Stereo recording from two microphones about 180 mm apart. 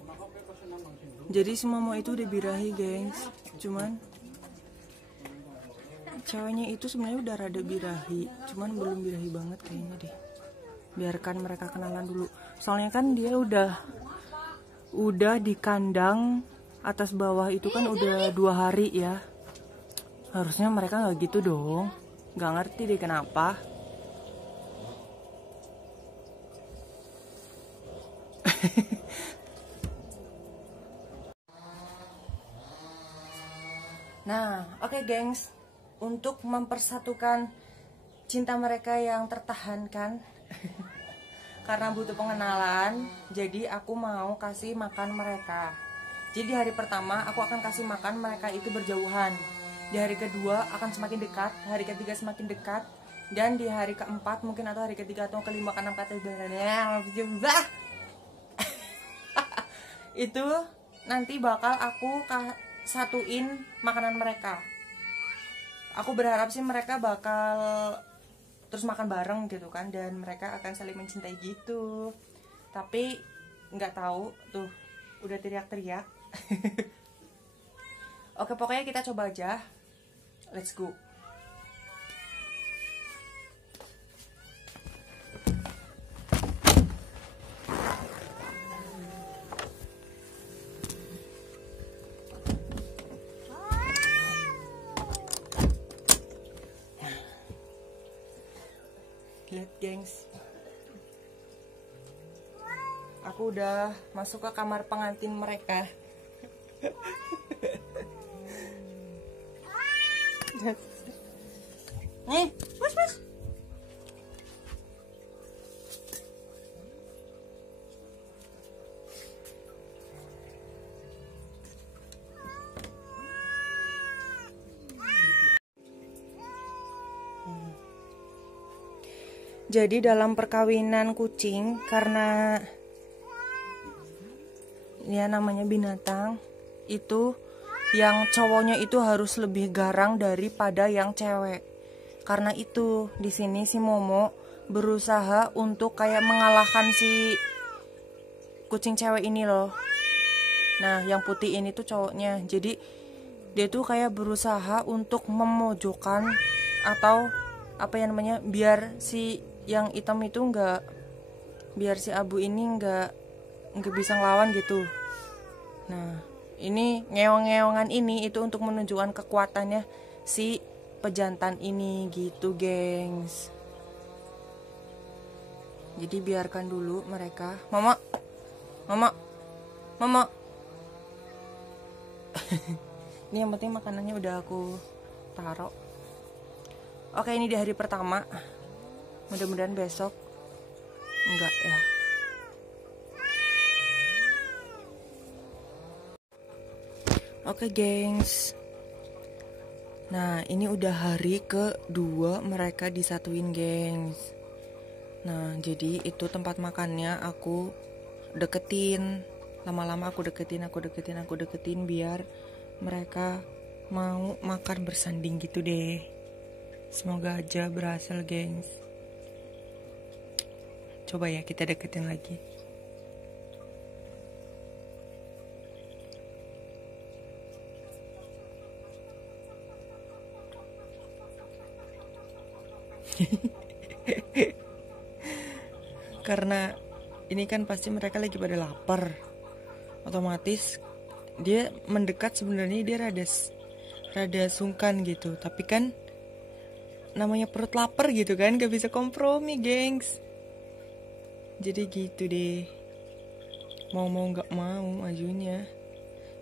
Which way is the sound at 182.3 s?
Centre (ahead or behind).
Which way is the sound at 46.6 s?
5° left (ahead or behind).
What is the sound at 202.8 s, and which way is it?
Speech, 5° left (ahead or behind).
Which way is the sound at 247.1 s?
Centre (ahead or behind).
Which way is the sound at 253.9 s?
Centre (ahead or behind).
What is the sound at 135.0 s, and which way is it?
Speech, centre (ahead or behind).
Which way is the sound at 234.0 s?
5° right (ahead or behind).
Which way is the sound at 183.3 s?
25° right (ahead or behind).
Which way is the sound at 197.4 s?
15° left (ahead or behind).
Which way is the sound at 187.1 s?
Centre (ahead or behind).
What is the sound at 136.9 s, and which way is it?
Speech, 5° left (ahead or behind).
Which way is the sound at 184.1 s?
Centre (ahead or behind).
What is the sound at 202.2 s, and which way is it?
Speech, 20° left (ahead or behind).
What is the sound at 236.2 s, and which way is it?
A woman's voice, 5° right (ahead or behind).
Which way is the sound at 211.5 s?
25° left (ahead or behind).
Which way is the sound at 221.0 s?
5° right (ahead or behind).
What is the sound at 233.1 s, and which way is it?
Speech, 10° right (ahead or behind).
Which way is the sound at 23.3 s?
5° left (ahead or behind).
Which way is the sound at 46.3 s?
Centre (ahead or behind).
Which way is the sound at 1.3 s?
Centre (ahead or behind).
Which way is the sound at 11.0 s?
5° left (ahead or behind).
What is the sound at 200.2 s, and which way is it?
Speech, centre (ahead or behind).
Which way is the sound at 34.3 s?
10° left (ahead or behind).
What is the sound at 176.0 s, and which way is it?
Speech, 5° right (ahead or behind).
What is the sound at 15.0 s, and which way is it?
Speech, 10° left (ahead or behind).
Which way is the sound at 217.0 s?
10° right (ahead or behind).